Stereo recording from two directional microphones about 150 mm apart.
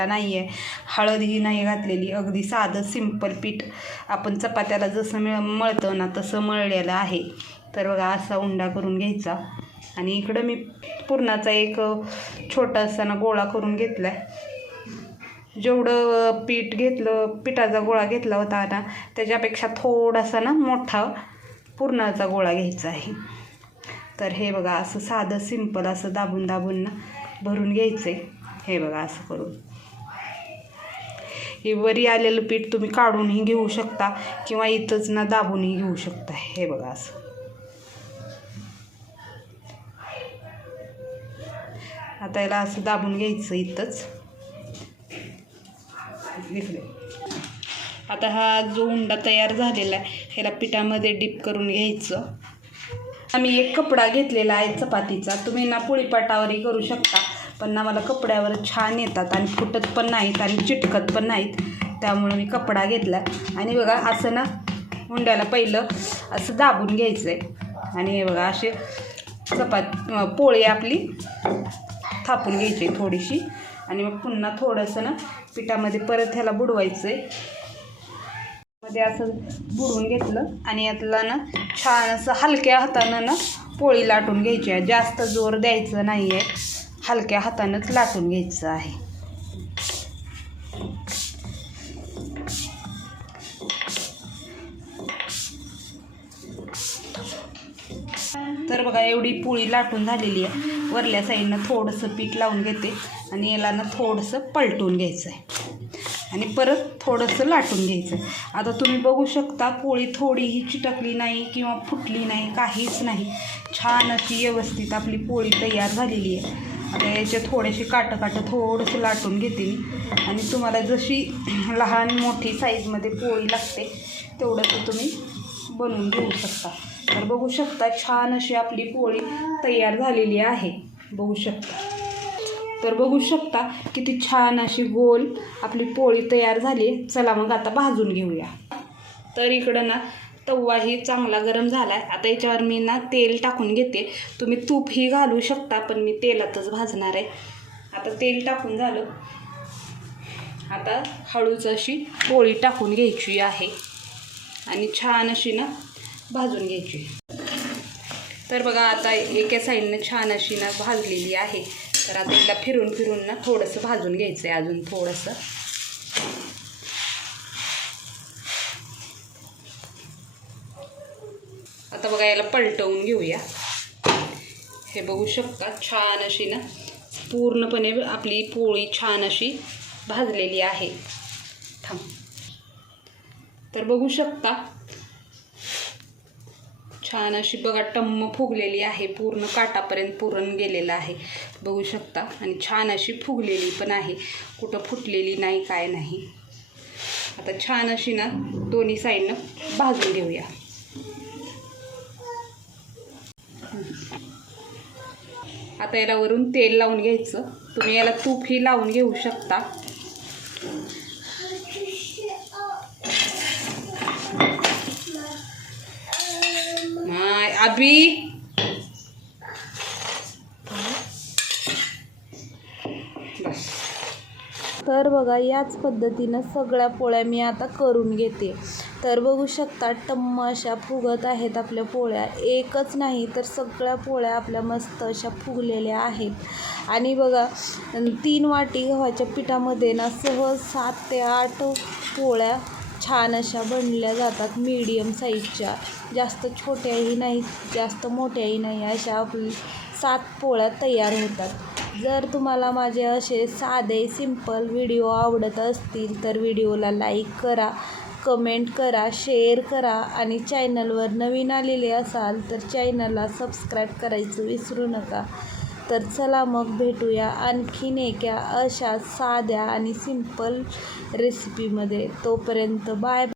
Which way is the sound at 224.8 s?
30° left (ahead or behind).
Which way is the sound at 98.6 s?
20° left (ahead or behind).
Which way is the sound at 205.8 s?
90° right.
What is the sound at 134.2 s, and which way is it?
Speech, 30° left (ahead or behind).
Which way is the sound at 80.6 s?
5° left (ahead or behind).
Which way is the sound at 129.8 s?
30° left (ahead or behind).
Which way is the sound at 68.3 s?
10° left (ahead or behind).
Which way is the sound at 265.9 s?
30° left (ahead or behind).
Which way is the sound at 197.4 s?
90° right.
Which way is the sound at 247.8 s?
30° left (ahead or behind).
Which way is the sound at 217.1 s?
90° right.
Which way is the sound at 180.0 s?
35° right (ahead or behind).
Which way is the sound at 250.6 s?
30° left (ahead or behind).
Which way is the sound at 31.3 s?
5° left (ahead or behind).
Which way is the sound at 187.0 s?
65° right (ahead or behind).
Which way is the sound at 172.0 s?
90° right.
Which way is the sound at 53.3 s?
10° left (ahead or behind).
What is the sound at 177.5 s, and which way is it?
Speech, 45° right (ahead or behind).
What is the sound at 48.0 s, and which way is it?
A woman's voice, 55° right (ahead or behind).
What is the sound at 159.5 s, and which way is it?
Speech, 90° right.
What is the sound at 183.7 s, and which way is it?
A woman's voice, 55° right (ahead or behind).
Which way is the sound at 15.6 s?
5° left (ahead or behind).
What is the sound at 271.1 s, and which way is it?
A woman's voice, 30° left (ahead or behind).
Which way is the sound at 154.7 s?
85° right.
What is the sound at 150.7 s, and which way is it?
Speech, 75° right (ahead or behind).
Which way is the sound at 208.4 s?
90° right.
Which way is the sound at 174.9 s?
90° right.